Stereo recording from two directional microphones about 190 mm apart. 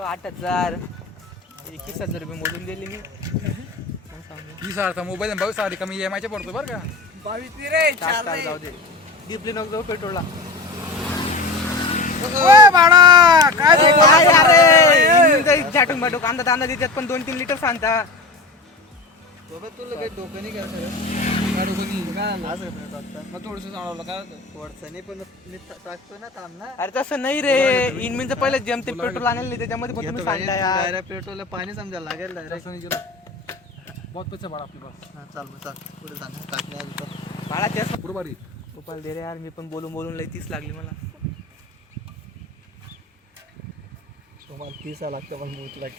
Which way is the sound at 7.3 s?
60° right (ahead or behind).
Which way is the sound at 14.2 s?
15° left (ahead or behind).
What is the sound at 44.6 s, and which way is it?
Speech, 50° right (ahead or behind).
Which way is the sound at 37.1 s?
30° left (ahead or behind).